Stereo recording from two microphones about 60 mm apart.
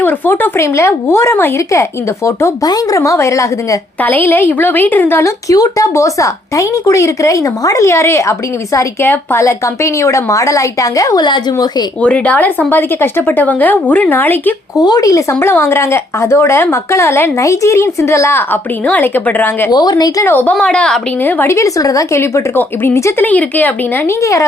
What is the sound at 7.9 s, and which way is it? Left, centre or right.
Speech, left.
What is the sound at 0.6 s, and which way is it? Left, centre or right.
Speech, left.